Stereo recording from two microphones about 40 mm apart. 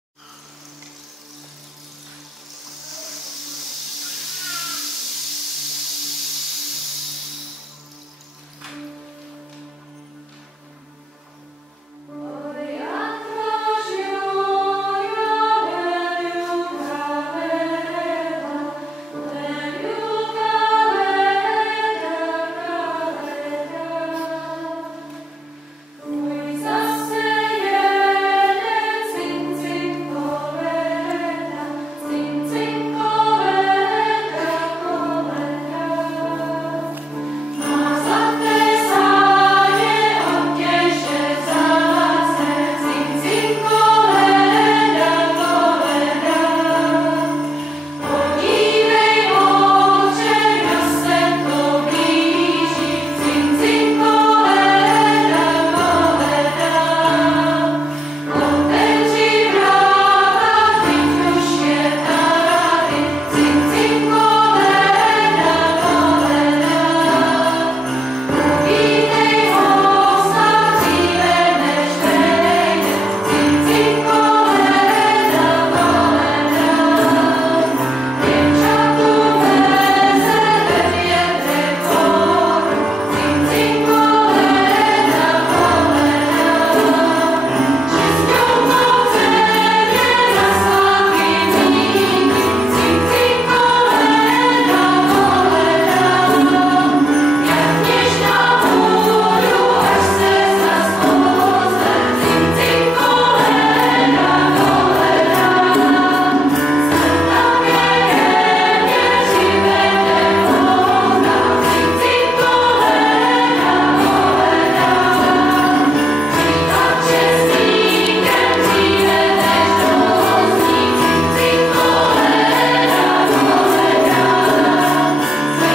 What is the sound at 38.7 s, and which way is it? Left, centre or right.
Music, centre.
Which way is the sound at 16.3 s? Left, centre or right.
Centre.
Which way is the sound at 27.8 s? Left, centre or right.
Centre.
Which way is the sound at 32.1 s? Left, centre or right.
Centre.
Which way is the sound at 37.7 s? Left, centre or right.
Centre.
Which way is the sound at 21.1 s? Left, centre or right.
Centre.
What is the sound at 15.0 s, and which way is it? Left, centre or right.
Music, centre.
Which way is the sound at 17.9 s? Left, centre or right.
Centre.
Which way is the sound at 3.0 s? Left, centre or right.
Centre.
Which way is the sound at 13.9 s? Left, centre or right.
Centre.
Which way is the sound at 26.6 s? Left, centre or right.
Centre.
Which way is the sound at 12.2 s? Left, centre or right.
Centre.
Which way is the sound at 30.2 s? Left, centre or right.
Centre.